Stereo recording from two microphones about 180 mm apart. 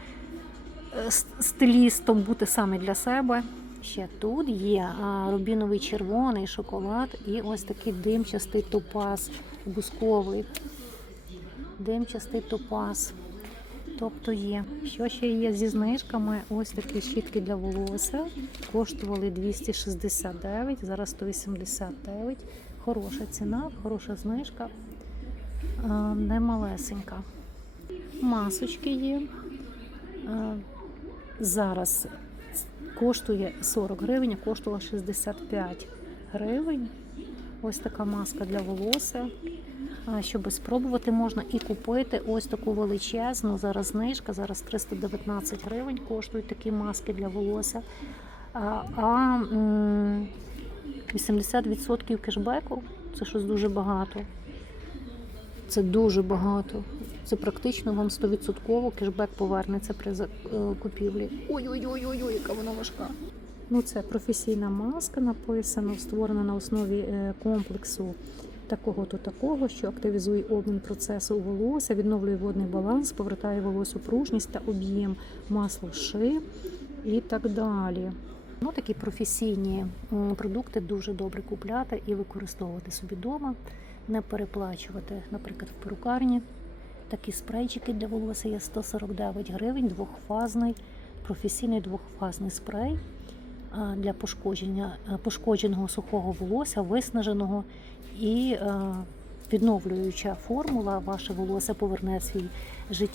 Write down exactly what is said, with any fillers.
стилістом бути саме для себе. Ще тут є рубіновий червоний шоколад і ось такий димчастий топаз, бусковий. Димчастий топаз. Тобто є. Що ще є зі знижками? Ось такі щітки для волосся. Коштували двісті шістдесят дев'ять, зараз сто вісімдесят дев'ять. Хороша ціна, хороша знижка. Не малесенька. Масочки є. Зараз коштує сорок гривень, коштувала шістдесят п'ять гривень. Ось така маска для волосся. Щоб спробувати, можна і купити ось таку величезну. Зараз знижка, зараз триста дев'ятнадцять гривень коштують такі маски для волосся. А вісімдесят відсотків кешбеку – це щось дуже багато. Це дуже багато. Це практично вам сто відсотків кешбек повернеться при купівлі. Ой-ой-ой, яка вона важка. Ну, це професійна маска, написано, створена на основі комплексу такого-то такого, що активізує обмін процесу у волосся, відновлює водний баланс, повертає волосю пружність та об'єм, масло ши і так далі. Ну, такі професійні продукти дуже добре купляти і використовувати собі вдома, не переплачувати, наприклад, в перукарні. Такі спрейчики для волосся є сто сорок дев'ять гривень, двохфазний, професійний двохфазний спрей для пошкодження, пошкодженого сухого волосся, виснаженого, і відновлююча формула, ваше волосся поверне свій життя.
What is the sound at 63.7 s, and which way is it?
Speech, 15° left (ahead or behind).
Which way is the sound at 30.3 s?
15° left (ahead or behind).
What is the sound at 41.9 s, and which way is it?
Speech, 15° left (ahead or behind).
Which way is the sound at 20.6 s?
15° left (ahead or behind).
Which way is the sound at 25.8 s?
20° left (ahead or behind).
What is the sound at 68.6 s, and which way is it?
Speech, 15° left (ahead or behind).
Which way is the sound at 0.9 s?
15° left (ahead or behind).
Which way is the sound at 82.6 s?
10° left (ahead or behind).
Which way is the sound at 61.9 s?
20° left (ahead or behind).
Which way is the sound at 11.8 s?
15° left (ahead or behind).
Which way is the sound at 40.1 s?
10° left (ahead or behind).